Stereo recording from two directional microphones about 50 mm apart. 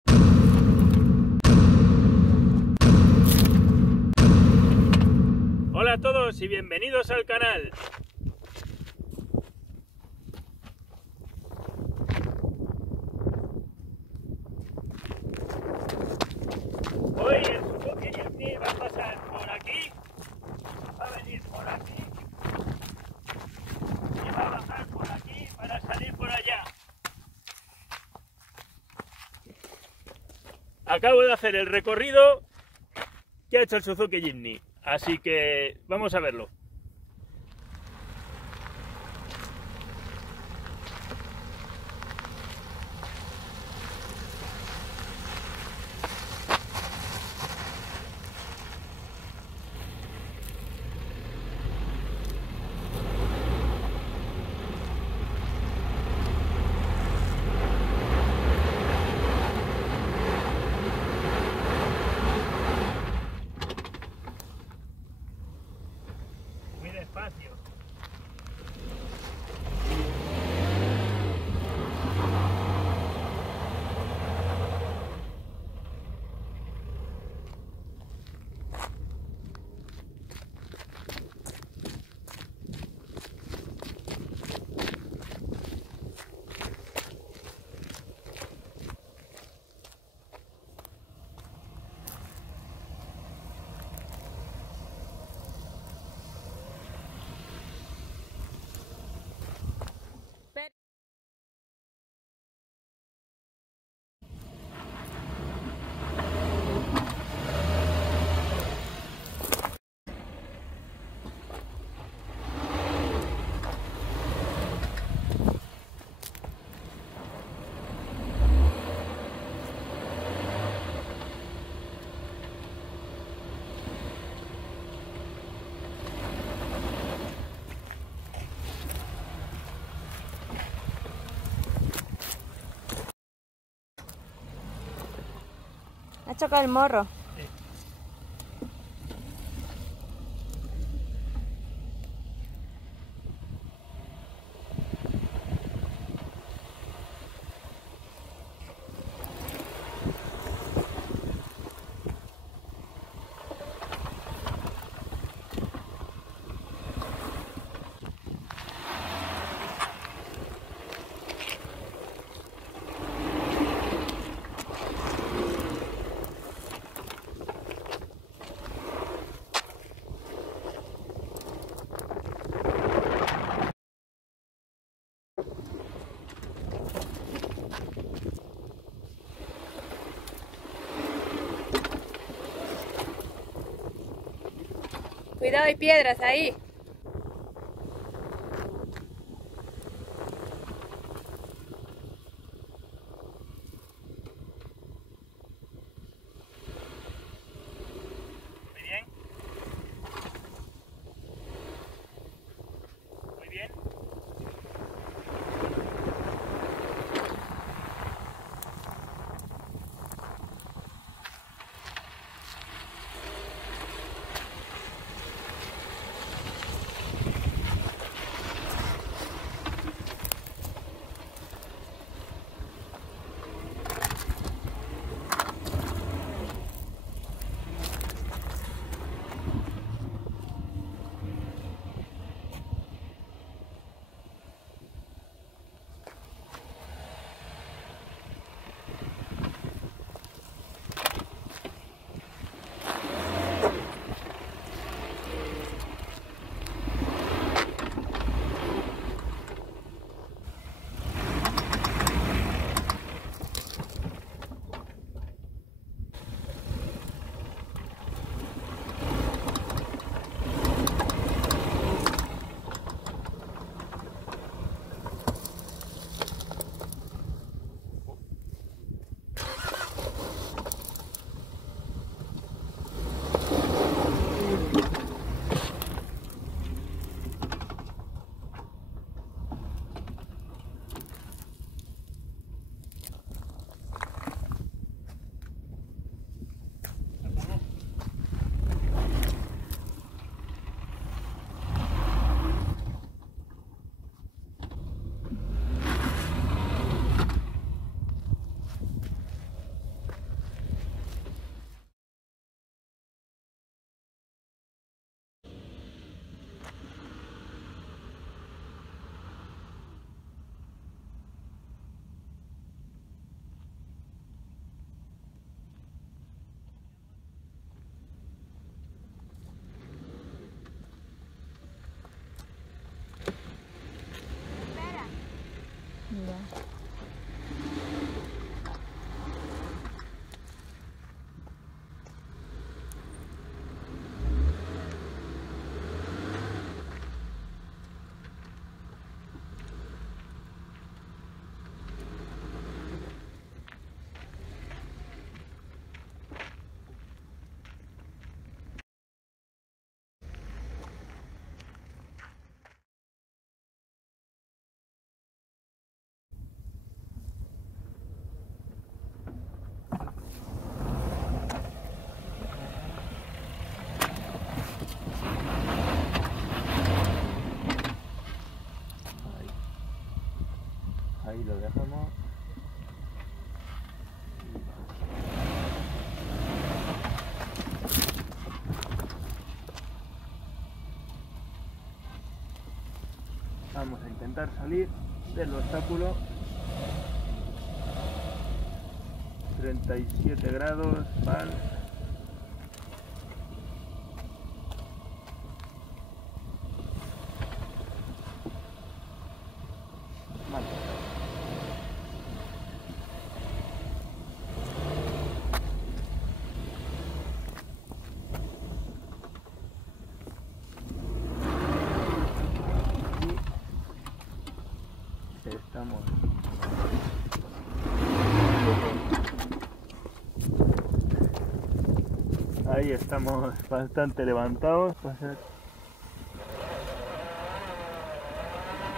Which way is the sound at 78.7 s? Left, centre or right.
Left.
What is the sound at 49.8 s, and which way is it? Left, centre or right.
Vehicle, right.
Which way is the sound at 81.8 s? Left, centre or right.
Centre.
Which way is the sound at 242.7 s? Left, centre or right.
Right.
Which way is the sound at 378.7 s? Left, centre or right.
Right.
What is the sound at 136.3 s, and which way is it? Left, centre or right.
Speech, right.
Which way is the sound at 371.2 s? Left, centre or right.
Centre.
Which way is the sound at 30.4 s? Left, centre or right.
Left.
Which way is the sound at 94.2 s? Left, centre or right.
Right.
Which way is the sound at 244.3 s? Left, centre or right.
Centre.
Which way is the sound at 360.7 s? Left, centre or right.
Right.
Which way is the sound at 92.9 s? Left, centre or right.
Right.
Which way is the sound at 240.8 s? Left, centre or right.
Right.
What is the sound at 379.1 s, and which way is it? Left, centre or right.
Clip-clop, centre.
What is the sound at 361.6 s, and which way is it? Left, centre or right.
Vehicle, right.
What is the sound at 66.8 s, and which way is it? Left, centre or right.
Vehicle, right.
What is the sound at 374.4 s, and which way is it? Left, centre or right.
Vehicle, centre.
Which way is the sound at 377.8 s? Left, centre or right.
Right.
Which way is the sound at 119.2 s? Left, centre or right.
Left.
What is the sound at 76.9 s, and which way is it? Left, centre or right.
Vehicle, right.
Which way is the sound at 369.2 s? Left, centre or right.
Centre.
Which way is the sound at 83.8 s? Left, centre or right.
Left.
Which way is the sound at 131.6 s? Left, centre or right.
Left.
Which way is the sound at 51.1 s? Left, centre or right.
Centre.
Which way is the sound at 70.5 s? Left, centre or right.
Centre.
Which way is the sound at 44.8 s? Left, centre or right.
Right.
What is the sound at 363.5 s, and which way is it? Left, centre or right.
Vehicle, centre.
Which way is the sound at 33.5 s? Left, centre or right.
Left.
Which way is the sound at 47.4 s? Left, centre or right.
Right.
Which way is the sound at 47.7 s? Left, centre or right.
Right.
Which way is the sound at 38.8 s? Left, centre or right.
Right.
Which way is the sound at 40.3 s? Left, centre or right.
Right.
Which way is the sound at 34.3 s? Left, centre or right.
Left.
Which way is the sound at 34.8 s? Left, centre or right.
Left.